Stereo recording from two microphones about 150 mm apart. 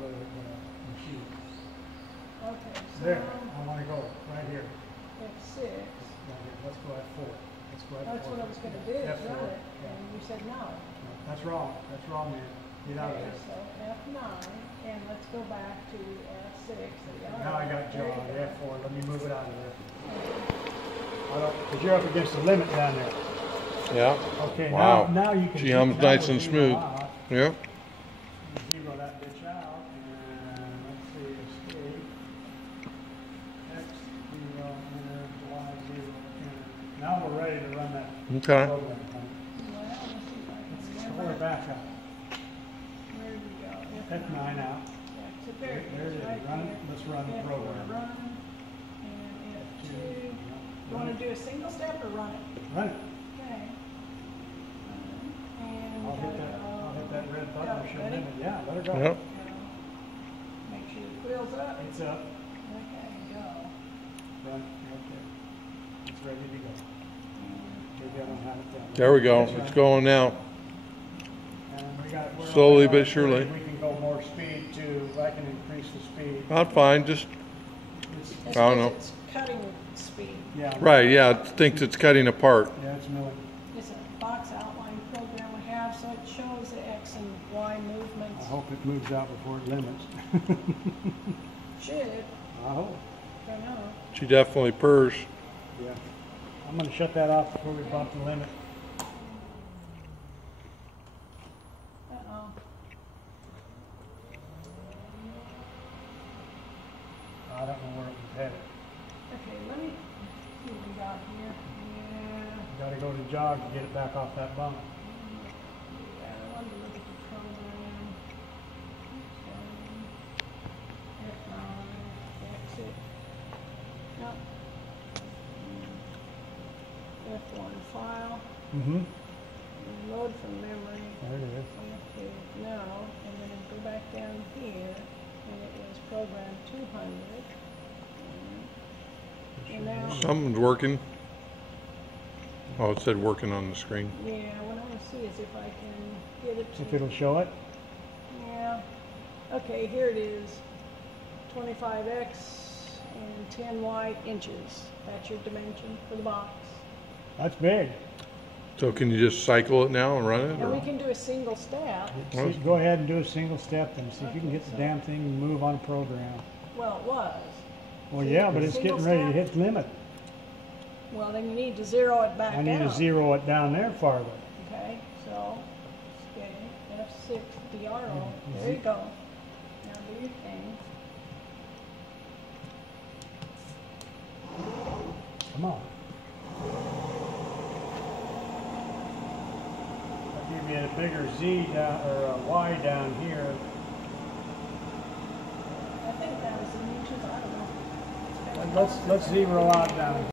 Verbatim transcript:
machine. Okay. So there, I want to go right here. F six. Right here. Let's go at four. Let's go at That's four. What I was going to do. F four. Right. Yeah. And you said no. no. That's wrong. That's wrong, man. Get out okay, of there. So F nine, and let's go back to F six. Now I got John. F four. Let me move it out of there. Because you're up against the limit down there. Yeah. Okay. Wow. Now, now you can. She hums nice and smooth. Out. Yeah. Zero that bitch out, and let's see, escape. X zero enter, Y zero enter. Now we're ready to run that. Okay. Program. Well, let's see if I can remember. Back out. Where do we go? F nine out. Yeah, so there, there it is. Right run it. Let's run the program. Run and F two. You want to do a single step or run it? Run it. Okay. Um, and I'll hit that. I'll hit that red button. Or show limit. Yeah, let her go. Yep. Go. Make sure the wheel's up. It's up. Okay, go. Run. Okay. It's ready to go. Maybe I don't have it down. There we go. It's going now. Slowly but surely. We can go more speed too. I can increase the speed. Not fine. Just it's, I don't know. It's cutting speed. Yeah. Right. Yeah. It thinks it's cutting apart. Yeah, it's milling. It's a box outline program we have, so it shows the X and Y movements. I hope it moves out before it limits. Should. I hope. I don't know. She definitely purrs. Yeah. I'm going to shut that off before we bump the limit. I don't know where it was headed. Okay, let me see what we got here. Yeah. You got to go to jog to get it back off that bump. Yeah, I wanted to look at the program. F nine, exit. No. F one file. Mm-hmm. Load from memory. There it is. Okay, no, and then go back down here. And it was program two hundred. And now something's working. Oh, it said working on the screen. Yeah, what I want to see is if I can get it to... If it'll show it? Yeah. Okay, here it is. twenty-five X and ten Y inches. That's your dimension for the box. That's big. So can you just cycle it now and run it? And or? We can do a single step. So go ahead and do a single step and see okay, if you can get so the damn thing and move on a program. Well, it was. Well, so yeah, but it's getting ready step? to hit the limit. Well, then you need to zero it back I need out. to zero it down there farther. Okay, so okay, F six D R O. Mm-hmm. There you go. Now do your thing. Come on. Give me a bigger Z down or a Y down here. I think that was in inches. I don't know. Let's let's zero out down.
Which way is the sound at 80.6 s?
5° left (ahead or behind).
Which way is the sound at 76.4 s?
5° left (ahead or behind).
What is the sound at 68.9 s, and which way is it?
A man's voice, 5° left (ahead or behind).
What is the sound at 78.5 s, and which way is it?
A man's voice, 5° left (ahead or behind).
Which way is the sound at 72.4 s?
Centre (ahead or behind).